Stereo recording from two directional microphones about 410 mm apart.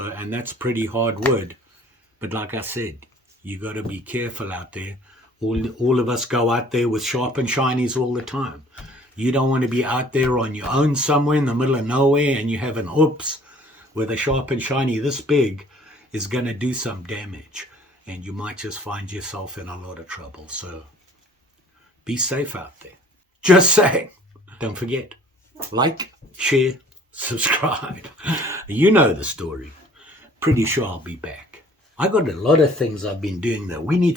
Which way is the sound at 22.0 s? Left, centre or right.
Centre.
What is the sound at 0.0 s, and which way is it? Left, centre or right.
Speech, centre.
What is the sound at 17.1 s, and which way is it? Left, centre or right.
Speech, centre.